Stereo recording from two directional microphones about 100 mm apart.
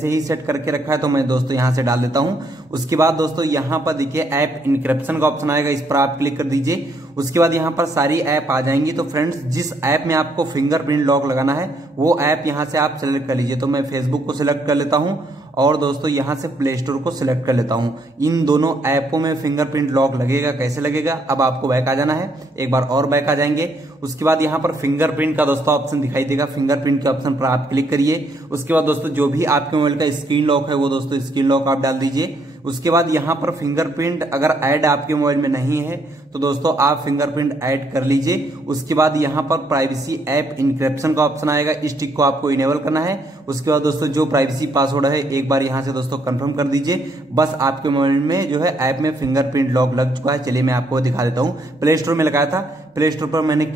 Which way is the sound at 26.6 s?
40° right (ahead or behind).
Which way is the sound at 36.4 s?
40° right (ahead or behind).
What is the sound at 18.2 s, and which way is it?
A man's voice, 40° right (ahead or behind).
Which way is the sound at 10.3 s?
40° right (ahead or behind).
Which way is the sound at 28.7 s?
20° right (ahead or behind).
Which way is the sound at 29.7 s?
50° right (ahead or behind).